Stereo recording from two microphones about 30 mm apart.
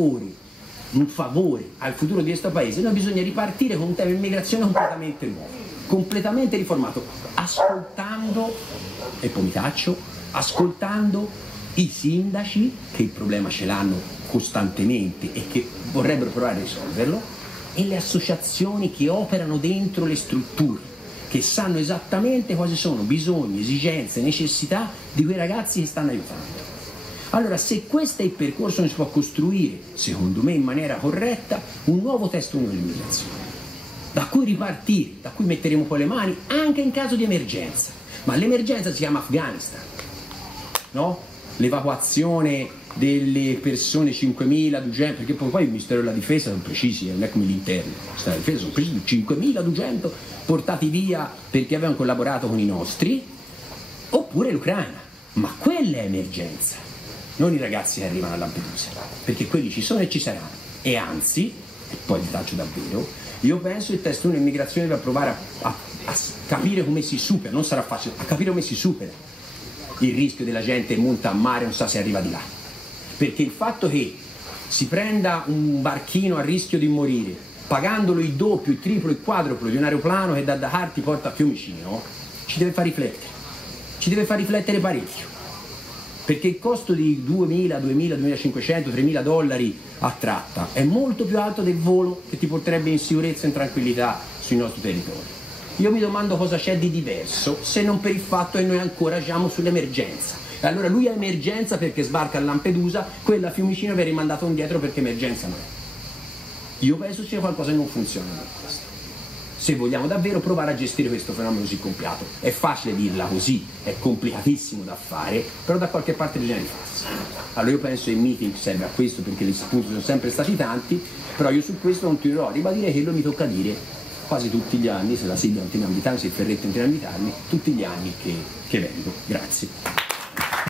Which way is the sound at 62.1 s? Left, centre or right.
Left.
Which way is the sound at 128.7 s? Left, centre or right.
Left.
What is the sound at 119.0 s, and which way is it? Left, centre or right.
Speech, left.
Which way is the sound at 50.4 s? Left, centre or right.
Left.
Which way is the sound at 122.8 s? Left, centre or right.
Left.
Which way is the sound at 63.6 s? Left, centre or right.
Left.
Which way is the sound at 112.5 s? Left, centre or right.
Left.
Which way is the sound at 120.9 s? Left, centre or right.
Left.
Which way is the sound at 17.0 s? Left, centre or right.
Left.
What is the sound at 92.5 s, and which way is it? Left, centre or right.
Speech, left.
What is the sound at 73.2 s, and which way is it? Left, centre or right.
Speech, left.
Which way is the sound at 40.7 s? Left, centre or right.
Right.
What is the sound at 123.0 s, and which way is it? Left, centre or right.
Speech, left.